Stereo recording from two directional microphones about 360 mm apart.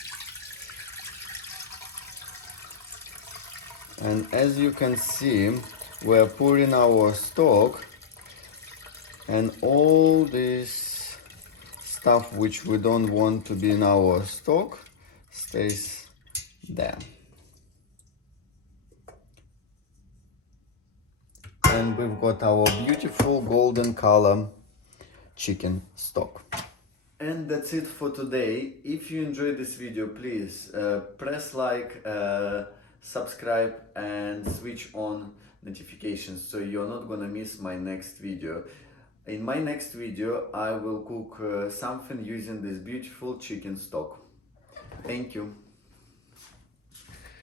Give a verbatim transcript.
And as you can see, we're pouring our stock, and all this stuff which we don't want to be in our stock stays there. And we've got our beautiful golden color chicken stock. And that's it for today. If you enjoyed this video, please uh, press like, uh, subscribe and switch on notifications so you're not gonna miss my next video. In my next video I will cook uh, something using this beautiful chicken stock. Thank you.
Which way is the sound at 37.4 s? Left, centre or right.
Centre.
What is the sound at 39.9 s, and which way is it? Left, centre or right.
A man's voice, centre.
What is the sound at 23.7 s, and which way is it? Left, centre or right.
Speech, centre.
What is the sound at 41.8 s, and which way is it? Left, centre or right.
A man's voice, centre.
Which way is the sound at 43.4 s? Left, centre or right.
Centre.